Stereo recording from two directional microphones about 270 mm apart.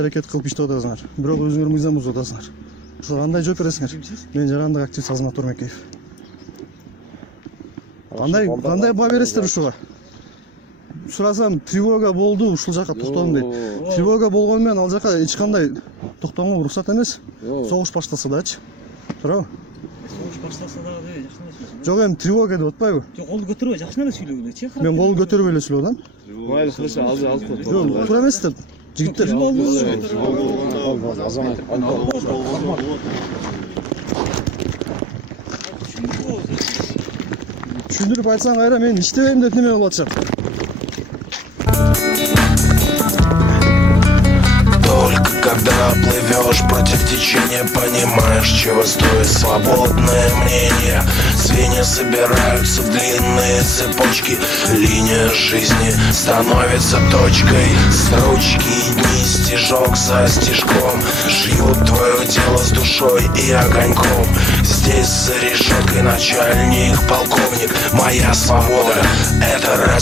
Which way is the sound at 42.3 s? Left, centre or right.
Centre.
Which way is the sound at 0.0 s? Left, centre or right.
Left.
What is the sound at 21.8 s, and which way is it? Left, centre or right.
Speech, left.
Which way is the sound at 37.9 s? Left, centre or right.
Left.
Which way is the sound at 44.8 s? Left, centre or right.
Centre.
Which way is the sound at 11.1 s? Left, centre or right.
Left.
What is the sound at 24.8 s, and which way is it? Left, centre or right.
A man's voice, left.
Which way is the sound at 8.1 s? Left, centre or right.
Left.